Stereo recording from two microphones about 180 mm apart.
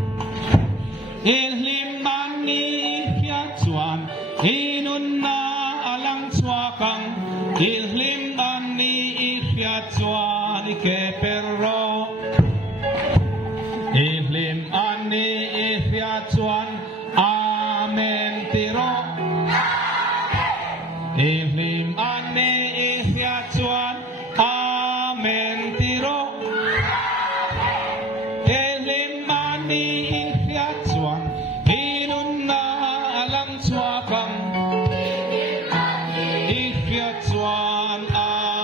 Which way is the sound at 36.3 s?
30° right (ahead or behind).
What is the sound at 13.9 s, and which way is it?
Music, 35° right (ahead or behind).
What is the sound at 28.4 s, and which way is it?
Music, 35° right (ahead or behind).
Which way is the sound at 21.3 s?
35° right (ahead or behind).